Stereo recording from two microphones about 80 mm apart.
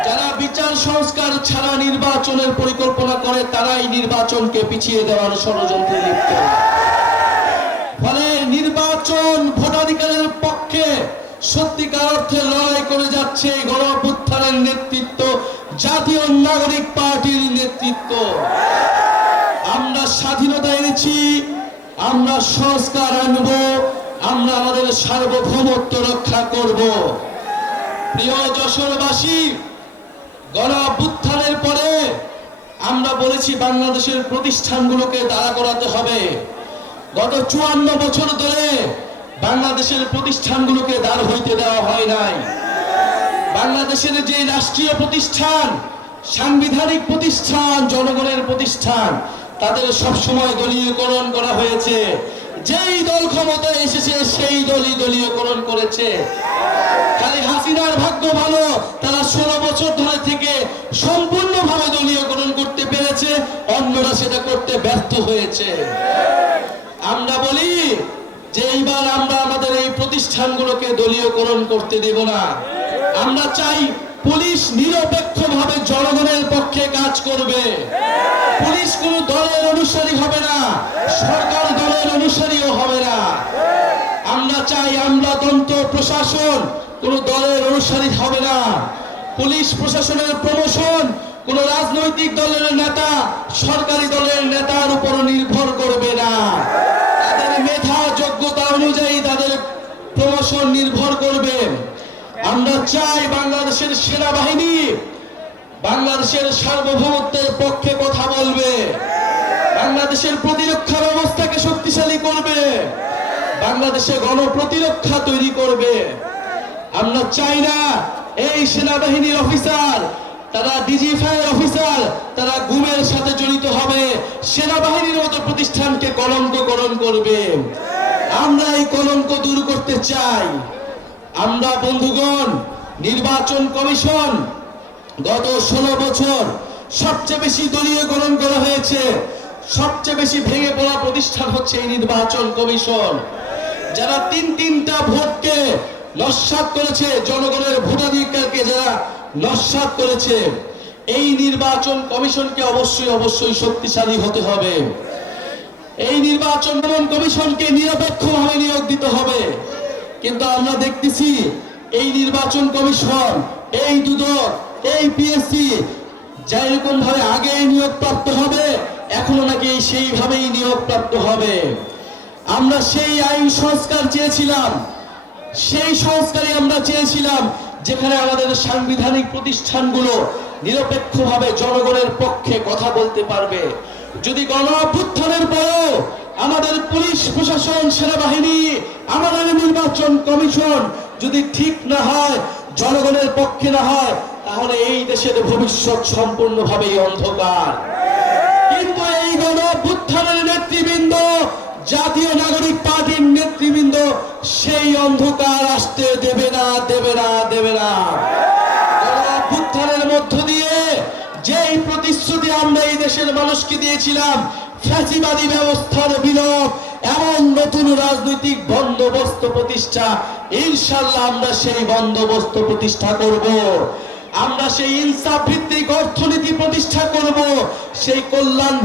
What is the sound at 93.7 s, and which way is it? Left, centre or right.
A man's voice, left.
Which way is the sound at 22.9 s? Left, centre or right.
Left.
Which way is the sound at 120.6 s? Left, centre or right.
Left.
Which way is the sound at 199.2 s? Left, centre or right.
Left.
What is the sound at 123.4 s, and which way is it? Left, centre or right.
A man's voice, left.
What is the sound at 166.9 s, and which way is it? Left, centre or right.
Speech, left.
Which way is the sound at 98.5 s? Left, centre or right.
Left.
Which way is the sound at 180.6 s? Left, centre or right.
Left.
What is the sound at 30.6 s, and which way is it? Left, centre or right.
Speech, left.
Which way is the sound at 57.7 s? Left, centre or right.
Left.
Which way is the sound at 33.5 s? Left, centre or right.
Left.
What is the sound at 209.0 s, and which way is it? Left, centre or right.
Music, left.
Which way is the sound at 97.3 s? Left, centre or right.
Right.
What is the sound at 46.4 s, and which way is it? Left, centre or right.
A man's voice, left.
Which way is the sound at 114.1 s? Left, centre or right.
Left.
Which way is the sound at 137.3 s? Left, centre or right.
Left.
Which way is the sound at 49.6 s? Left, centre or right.
Left.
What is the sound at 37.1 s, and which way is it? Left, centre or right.
Speech, left.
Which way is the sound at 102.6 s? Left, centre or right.
Left.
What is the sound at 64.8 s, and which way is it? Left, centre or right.
A man's voice, left.